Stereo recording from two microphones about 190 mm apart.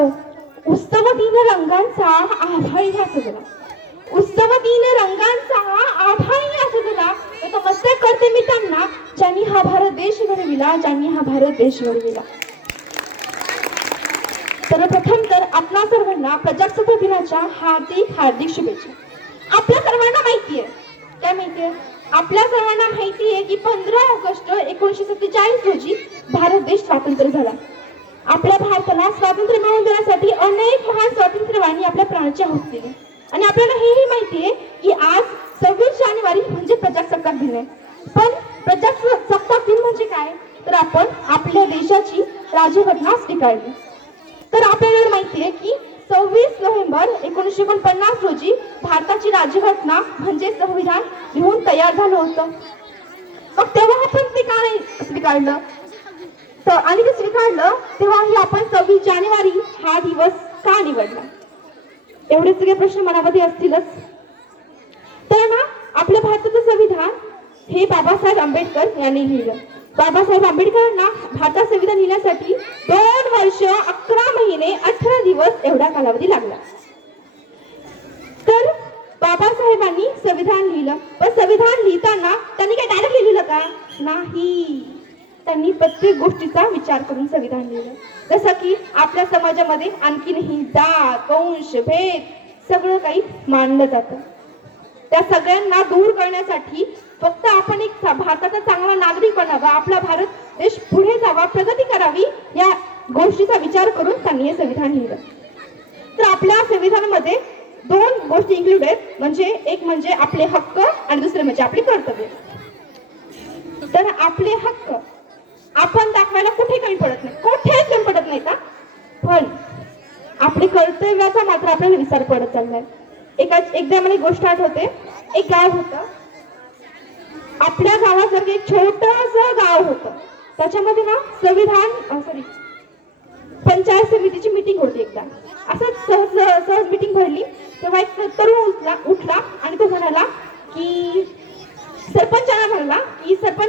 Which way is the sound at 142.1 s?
30° left (ahead or behind).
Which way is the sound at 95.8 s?
30° left (ahead or behind).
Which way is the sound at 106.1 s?
35° left (ahead or behind).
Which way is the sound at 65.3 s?
30° left (ahead or behind).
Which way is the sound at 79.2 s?
30° left (ahead or behind).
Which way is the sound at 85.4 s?
35° left (ahead or behind).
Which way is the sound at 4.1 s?
30° left (ahead or behind).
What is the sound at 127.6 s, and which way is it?
A woman's voice, 35° left (ahead or behind).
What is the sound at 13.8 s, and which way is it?
Applause, 55° left (ahead or behind).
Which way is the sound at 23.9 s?
30° left (ahead or behind).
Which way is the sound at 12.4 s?
50° right (ahead or behind).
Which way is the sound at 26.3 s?
30° left (ahead or behind).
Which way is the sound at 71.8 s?
30° left (ahead or behind).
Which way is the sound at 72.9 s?
30° left (ahead or behind).